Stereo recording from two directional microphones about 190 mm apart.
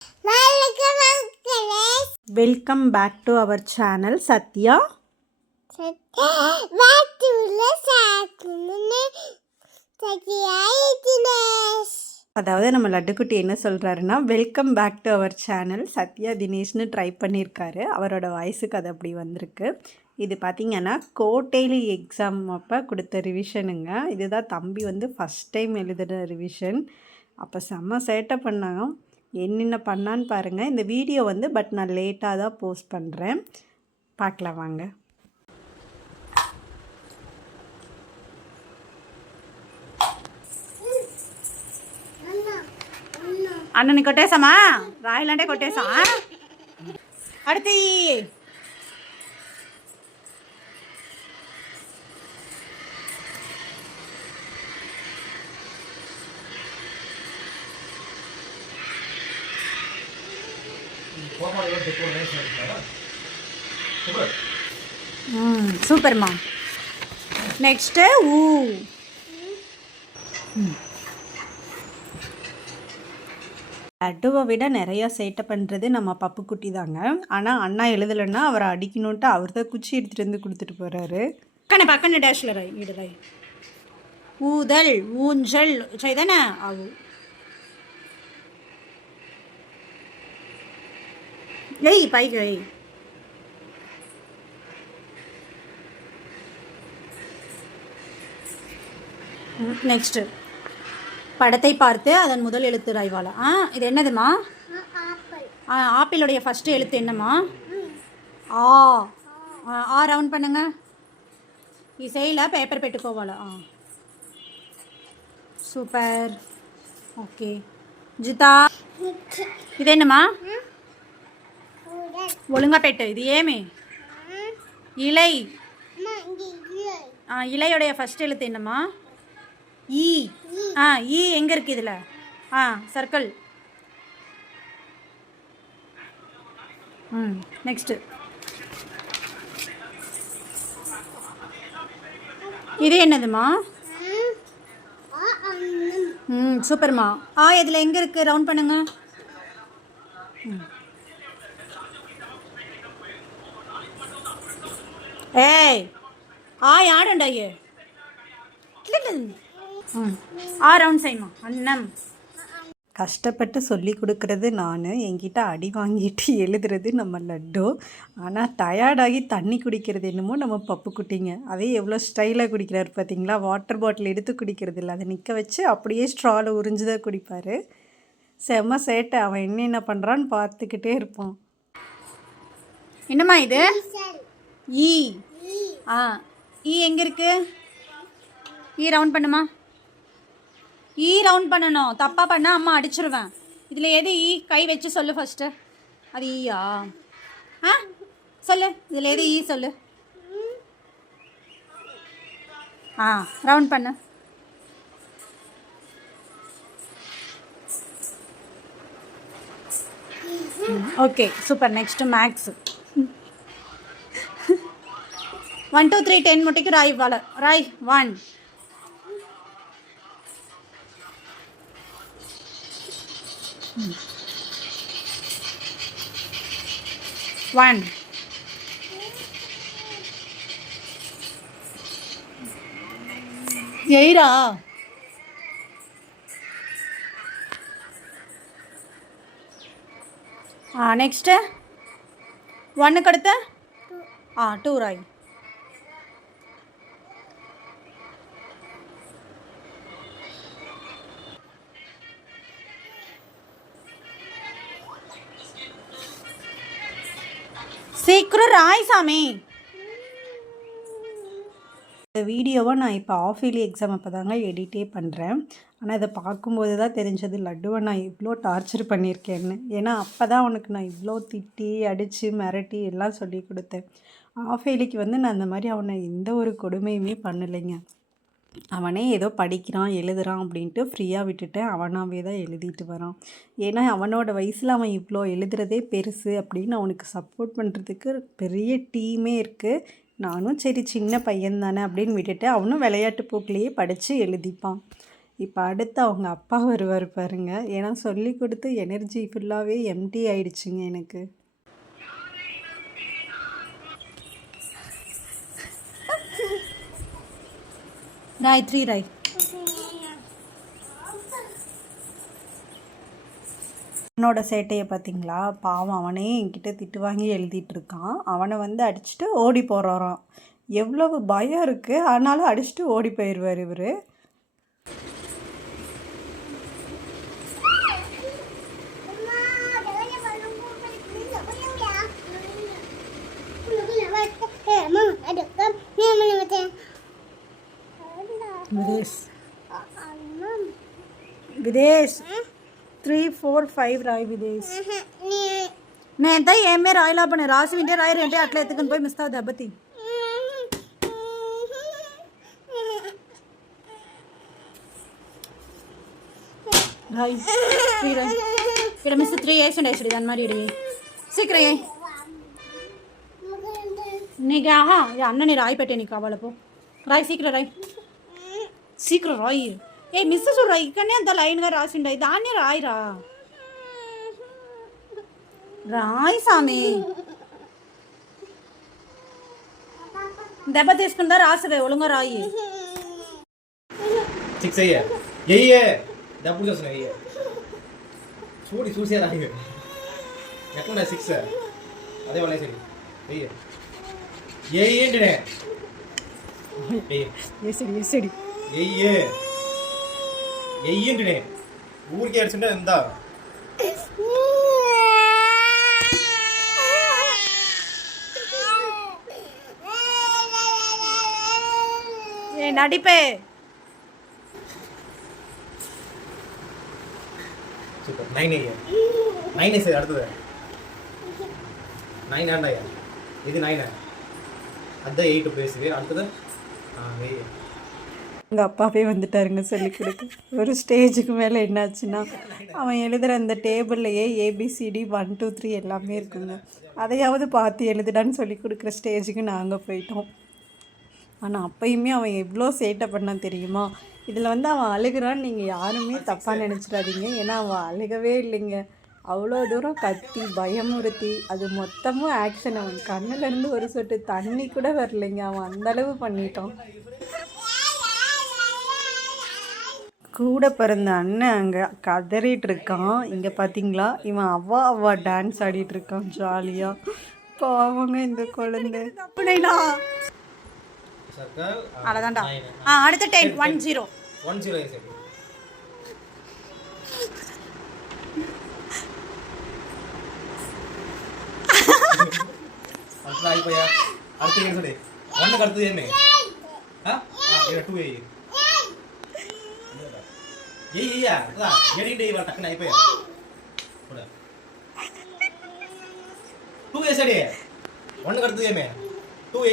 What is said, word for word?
Welcome back to our channel Sathya. அதாவது நம்ம லட்டுக்குட்டி என்ன சொல்கிறாருன்னா, welcome back to our channel Sathya தினேஷ்னு try பண்ணியிருக்காரு. அவரோட வாய்ஸுக்கு அது அப்படி வந்திருக்கு. இது பார்த்திங்கன்னா கோட்டைலி எக்ஸாம் அப்போ கொடுத்த ரிவிஷனுங்க. இதுதான் தம்பி வந்து ஃபஸ்ட் டைம் எழுதுகிற ரிவிஷன். அப்போ செம்ம சேட்டை பண்ணாங்க. என்னென்ன பண்ணான்னு பாருங்கள். இந்த வீடியோ வந்து பட் நான் லேட்டாக தான் போஸ்ட் பண்ணுறேன். பார்க்கலாம் வாங்க. అన్నని కొట్టేసామా? రాయలంటే కొట్టేసా. అడితే సూపర్ మా. నెక్స్ట్ ఊ லட்டுவை விட நிறையா சேட்டை பண்ணுறது நம்ம பப்புக்குட்டி தாங்க. ஆனால் அண்ணா எழுதலைன்னா அவரை அடிக்கணுன்ட்டு அவர் தான் குச்சி எடுத்துகிட்டு வந்து கொடுத்துட்டு போகிறாரு. பக்கன பக்கன டேஷில் ராய் இடு ராய் ஊதல் ஊஞ்சல் செய்தானே ஆகும். ஏய் பைக்கு ஏய் நெக்ஸ்ட்டு படத்தை பார்த்து அதன் முதல் எழுத்து ராய்வாலா. ஆ இது என்னதுமா? ஆ ஆப்பிளுடைய ஃபஸ்ட்டு எழுத்து என்னம்மா? ஆ ஆ ரவுண்ட் பண்ணுங்க. இசையில் பேப்பர் பெட்டுக்கோவாளா. ஆ சூப்பர். ஓகே ஜிதா இது என்னம்மா? ஒழுங்கா பெட்டு. இது ஏமே இலை. ஆ இலையுடைய ஃபஸ்ட் எழுத்து என்னம்மா? ஈ. ஆ ஈ எங்கே இருக்குது இதில்? ஆ சர்க்கிள். ம் நெக்ஸ்ட்டு இது என்னதுமா? ம் சூப்பர்மா. ஆ இதில் எங்கே இருக்குது? ரவுண்ட் பண்ணுங்க. ம் ஏய் ஆ ஆடண்டாயே ஆ ரவுண்ட் செய்யுமா. அண்ணம் கஷ்டப்பட்டு சொல்லி கொடுக்குறது நான், என்கிட்ட அடி வாங்கிட்டு எழுதுறது நம்ம லட்டு. ஆனால் டயர்டாகி தண்ணி குடிக்கிறது என்னமோ நம்ம பப்பு குட்டிங்க. அதே எவ்வளோ ஸ்டைலாக குடிக்கிறார் பார்த்தீங்களா. வாட்டர் பாட்டில் எடுத்து குடிக்கிறது இல்லை, அதை நிற்க வச்சு அப்படியே ஸ்ட்ராவில் உறிஞ்சு தான் குடிப்பார். செம்ம சேட்டை. அவன் என்னென்ன பண்ணுறான்னு பார்த்துக்கிட்டே இருப்பான். என்னம்மா இது? ஈ. ஆ ஈ எங்கே இருக்கு? ஈ ரவுண்ட் பண்ணுமா. ஈ ரவுண்ட் பண்ணணும். தப்பாக பண்ணால் அம்மா அடிச்சிருவேன். இதில் எது ஈ? கை வச்சு சொல்லு ஃபஸ்ட்டு. அது ஈயா? ஆ சொல்லு. இதில் எது ஈ சொல்லு. ஆ ரவுண்ட் பண்ணு. Okay super. Next maths. One two three ten முட்டைக்கு ராய் வாழ. ராய் ஒன். ஒன் எயிரா. ஆ நெக்ஸ்ட்டு ஒன்னுக்கு அடுத்து ஆ டூ ராய். சீக்கிரம் ராய் சாமி. இந்த வீடியோவை நான் இப்போ ஆஃப் இயர்லி எக்ஸாம் அப்போ தாங்க எடிட்டே பண்ணுறேன். ஆனால் இதை பார்க்கும்போது தான் தெரிஞ்சது லட்டுவை நான் இவ்வளோ டார்ச்சர் பண்ணியிருக்கேன்னு. ஏன்னா அப்போ தான் அவனுக்கு நான் இவ்வளோ திட்டி அடித்து மிரட்டி எல்லாம் சொல்லி கொடுத்தேன். ஆஃப் இயர்லிக்கு வந்து நான் அந்த மாதிரி அவனை எந்த ஒரு கொடுமையுமே பண்ணலைங்க. அவனே ஏதோ படிக்கிறான் எழுதுகிறான் அப்படின்ட்டு ஃப்ரீயாக விட்டுட்டேன். அவனாவே தான் எழுதிட்டு வரான். ஏன்னா அவனோட வயசில் அவன் இவ்வளோ எழுதுறதே பெருசு அப்படின்னு அவனுக்கு சப்போர்ட் பண்ணுறதுக்கு பெரிய டீமே இருக்குது. நானும் சரி சின்ன பையன் தானே அப்படின்னு விட்டுட்டு அவனும் விளையாட்டு போக்கிலேயே படித்து எழுதிப்பான். இப்போ அடுத்து அவங்க அப்பா வருவார் பாருங்க. ஏன்னா சொல்லி கொடுத்து எனர்ஜி ஃபுல்லாகவே எம்டி ஆயிடுச்சுங்க எனக்கு. ராய் த்ரீ ராய். அவனோட சேட்டையை பார்த்தீங்களா, பாவம் அவனே என்கிட்ட திட்டு வாங்கி எழுதிட்டு இருக்கான். அவனை வந்து அடிச்சுட்டு ஓடி போகிறாராம். எவ்வளவு பயம் இருக்குது, ஆனாலும் அடிச்சுட்டு ஓடி போயிடுவார் இவர். Videsh Videsh three four five రాయి విదేశ్ నేనంతా ఏమే రాయి లోపల రాసి వింటే రాయి రెంటే అట్లా ఎత్తుకుని పోయి మిస్తావు దెబ్బతి. రాయి త్రీ రాయి ఇక్కడ మిస్ త్రీ వేసి వేసాడు దాని మరి ఇడి సీక్రెట్ అయ్యి నీకు ఆహా అన్న నీ రాయి పెట్టే నీకు కావాలపో. రాయి సీక్రెట్ రాయి సీక్రెట్ రాయి. ఏ మిస్ చూడరా ఇక్కడనే అంత లైన్గా రాసిండ దాన్ని రాయిరా రాయి సామి. దెబ్బ తీసుకుందా రాసవే ఒழுங்கா రాయి. సిక్స్ అయ్యే ఎయ్యే డబ్బులు చూసిన ఎయ్యే చూడి చూసే రాయి ఎట్లా సిక్స్ అదే వాళ్ళేసి ఎయ్యే ఏ ఏంటినే ఏసడి ఏసడి ఎయ్యే ఎయ్యింటినే ఊరికి ఏడ్చుంటే ఎంత ఏ నడిపే సూపర్ నైన్ అయ్యా నైన్ వేసేది அடுத்தது నైన్ ఆండయ్యా ఇది నైన్ అదే ఎయిట్ பேசுது அடுத்தது వెయ్యి. எங்கள் அப்பாவே வந்துட்டாருங்க சொல்லி கொடுக்க. ஒரு ஸ்டேஜுக்கு மேலே என்னாச்சுன்னா அவன் எழுதுகிற அந்த டேபிள்லையே ஏபிசிடி ஒன் டூ த்ரீ எல்லாமே இருக்குங்க. அதையாவது பார்த்து எழுதுடான்னு சொல்லி கொடுக்குற ஸ்டேஜுக்கு நாங்கள் போயிட்டோம். ஆனால் அப்போயுமே அவன் எவ்வளோ சேட்டை பண்ணான் தெரியுமா. இதில் வந்து அவன் அழுகிறான்னு நீங்கள் யாருமே தப்பாக நினச்சிடாதீங்க. ஏன்னா அவன் அழுகவே இல்லைங்க. அவ்வளோ தூரம் கத்தி பயமுறுத்தி அது மொத்தமும் ஆக்ஷன். அவன் கண்ணிலேருந்து ஒரு சொட்டு தண்ணி கூட வரலைங்க. அவன் அந்தளவு பண்ணிட்டான். கூட பிறந்த அண்ணன் அங்கே கதறிட்டு இருக்கான். இங்கே பார்த்தீங்களா இவன் அவ்வா அவ்வா டான்ஸ் ஆடிட்டு இருக்கான் ஜாலியாக. பாவங்க இந்த குழந்தை. அவ்வளோதான்டா. ஆ அடுத்த ten one zero one zero அடுத்து என்ன டூ ஏ ஏய்யா அதா எடிடே வர டக்குன ஐபே போட டூ ஏ சரி ஒன்னு கடுத்து ஏமே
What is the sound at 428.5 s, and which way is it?
A woman's voice, 10° right (ahead or behind).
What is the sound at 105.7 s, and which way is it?
A woman's voice, 20° left (ahead or behind).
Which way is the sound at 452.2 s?
10° right (ahead or behind).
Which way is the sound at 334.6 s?
5° right (ahead or behind).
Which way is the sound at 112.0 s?
20° left (ahead or behind).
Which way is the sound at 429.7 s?
Centre (ahead or behind).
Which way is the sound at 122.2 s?
Centre (ahead or behind).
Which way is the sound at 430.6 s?
15° right (ahead or behind).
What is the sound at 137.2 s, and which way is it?
A child's voice, 15° left (ahead or behind).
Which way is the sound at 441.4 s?
10° right (ahead or behind).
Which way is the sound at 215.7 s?
20° left (ahead or behind).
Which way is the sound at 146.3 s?
15° left (ahead or behind).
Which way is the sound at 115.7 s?
20° left (ahead or behind).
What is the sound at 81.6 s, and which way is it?
A woman's voice, 30° left (ahead or behind).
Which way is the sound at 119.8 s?
5° left (ahead or behind).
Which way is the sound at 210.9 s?
15° left (ahead or behind).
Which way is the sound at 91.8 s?
15° left (ahead or behind).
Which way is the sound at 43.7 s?
10° left (ahead or behind).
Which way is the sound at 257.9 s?
Centre (ahead or behind).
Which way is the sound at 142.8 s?
5° left (ahead or behind).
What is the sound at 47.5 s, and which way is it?
Speech, 5° left (ahead or behind).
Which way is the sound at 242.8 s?
5° right (ahead or behind).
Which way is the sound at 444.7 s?
5° left (ahead or behind).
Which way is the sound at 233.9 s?
30° left (ahead or behind).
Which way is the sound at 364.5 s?
45° left (ahead or behind).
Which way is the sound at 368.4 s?
35° left (ahead or behind).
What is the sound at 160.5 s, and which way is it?
A woman's voice, 10° left (ahead or behind).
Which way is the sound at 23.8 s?
5° right (ahead or behind).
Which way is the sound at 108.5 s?
20° left (ahead or behind).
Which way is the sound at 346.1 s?
15° left (ahead or behind).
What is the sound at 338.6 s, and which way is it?
A woman's voice, 20° left (ahead or behind).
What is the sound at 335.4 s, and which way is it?
Child singing, centre (ahead or behind).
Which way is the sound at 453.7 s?
10° right (ahead or behind).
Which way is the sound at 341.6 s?
10° left (ahead or behind).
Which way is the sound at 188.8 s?
10° left (ahead or behind).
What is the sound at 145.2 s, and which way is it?
Babbling, 25° left (ahead or behind).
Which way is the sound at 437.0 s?
15° right (ahead or behind).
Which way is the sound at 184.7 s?
15° left (ahead or behind).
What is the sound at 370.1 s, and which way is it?
A woman's voice, 25° left (ahead or behind).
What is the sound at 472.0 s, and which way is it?
A woman's voice, 5° left (ahead or behind).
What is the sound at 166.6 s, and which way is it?
A woman's voice, 5° right (ahead or behind).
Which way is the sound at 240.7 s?
10° right (ahead or behind).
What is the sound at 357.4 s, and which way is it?
Crying, 10° left (ahead or behind).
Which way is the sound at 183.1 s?
10° left (ahead or behind).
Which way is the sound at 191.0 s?
20° left (ahead or behind).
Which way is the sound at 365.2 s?
25° left (ahead or behind).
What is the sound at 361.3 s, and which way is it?
Crying, 20° left (ahead or behind).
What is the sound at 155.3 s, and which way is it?
A woman's voice, 15° left (ahead or behind).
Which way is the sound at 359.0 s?
25° left (ahead or behind).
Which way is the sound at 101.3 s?
15° left (ahead or behind).